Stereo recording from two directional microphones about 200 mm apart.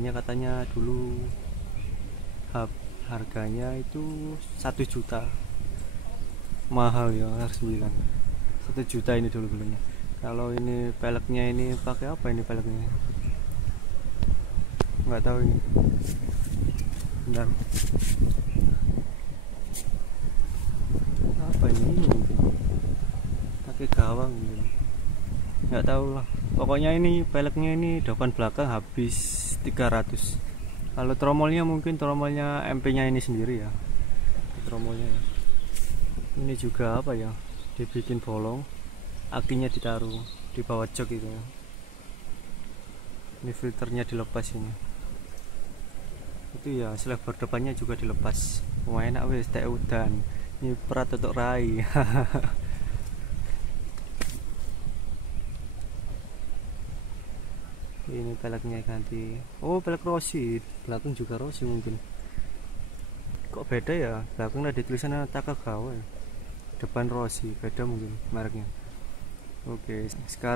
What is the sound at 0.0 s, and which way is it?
Speech, 5° left (ahead or behind).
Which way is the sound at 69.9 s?
5° left (ahead or behind).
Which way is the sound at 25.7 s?
Centre (ahead or behind).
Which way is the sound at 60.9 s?
30° left (ahead or behind).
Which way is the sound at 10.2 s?
10° left (ahead or behind).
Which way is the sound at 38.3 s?
5° left (ahead or behind).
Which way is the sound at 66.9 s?
10° left (ahead or behind).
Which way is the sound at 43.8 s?
Centre (ahead or behind).